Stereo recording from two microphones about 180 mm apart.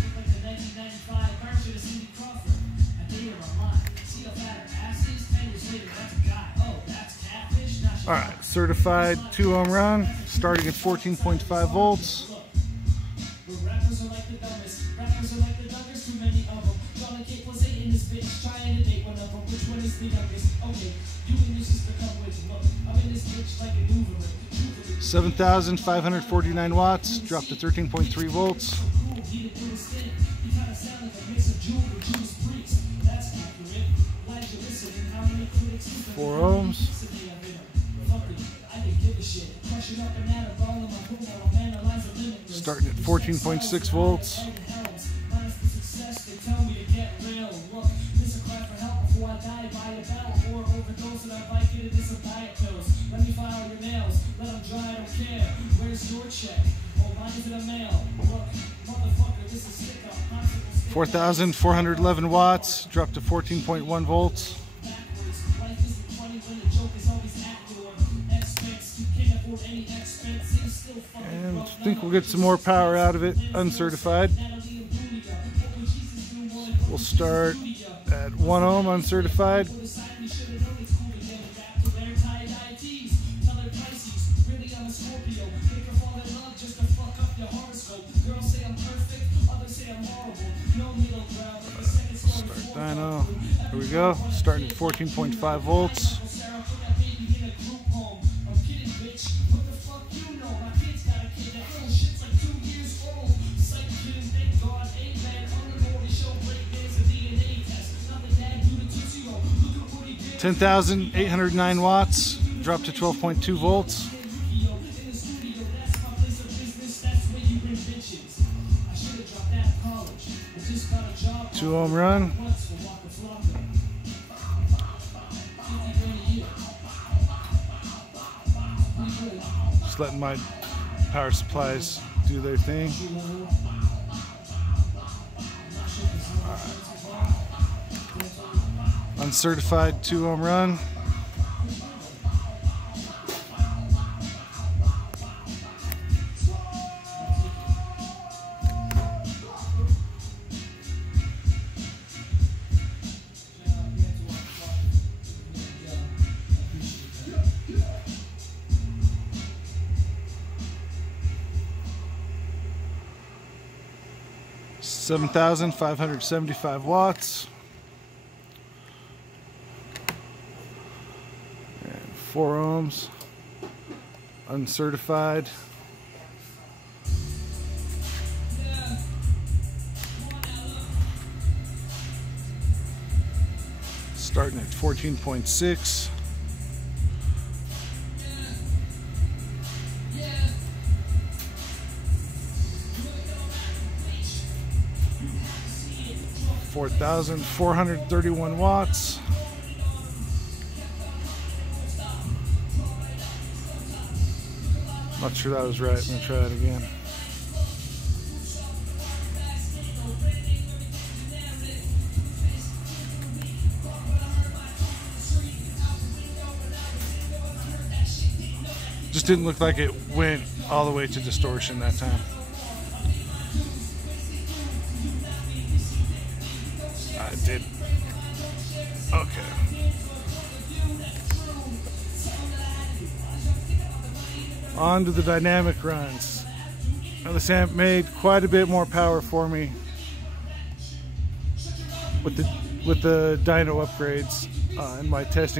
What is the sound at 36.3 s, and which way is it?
Speech, 30° right (ahead or behind).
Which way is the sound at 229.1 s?
5° right (ahead or behind).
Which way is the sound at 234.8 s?
15° right (ahead or behind).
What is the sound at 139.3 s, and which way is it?
Speech, centre (ahead or behind).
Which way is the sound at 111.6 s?
5° left (ahead or behind).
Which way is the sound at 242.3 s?
15° right (ahead or behind).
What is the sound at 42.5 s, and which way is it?
A man's voice, centre (ahead or behind).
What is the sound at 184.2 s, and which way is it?
Speech, centre (ahead or behind).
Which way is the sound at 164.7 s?
Centre (ahead or behind).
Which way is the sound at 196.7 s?
5° right (ahead or behind).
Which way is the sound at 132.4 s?
25° right (ahead or behind).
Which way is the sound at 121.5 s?
5° right (ahead or behind).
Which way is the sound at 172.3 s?
10° right (ahead or behind).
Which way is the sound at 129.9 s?
5° right (ahead or behind).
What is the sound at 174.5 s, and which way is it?
Speech, 10° right (ahead or behind).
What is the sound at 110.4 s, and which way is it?
A man's voice, centre (ahead or behind).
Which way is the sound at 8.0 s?
10° left (ahead or behind).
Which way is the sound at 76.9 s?
10° right (ahead or behind).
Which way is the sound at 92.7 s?
5° right (ahead or behind).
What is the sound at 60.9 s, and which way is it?
A man's voice, centre (ahead or behind).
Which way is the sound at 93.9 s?
5° right (ahead or behind).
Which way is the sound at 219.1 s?
Centre (ahead or behind).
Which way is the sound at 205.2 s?
10° right (ahead or behind).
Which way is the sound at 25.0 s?
Centre (ahead or behind).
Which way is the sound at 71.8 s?
10° right (ahead or behind).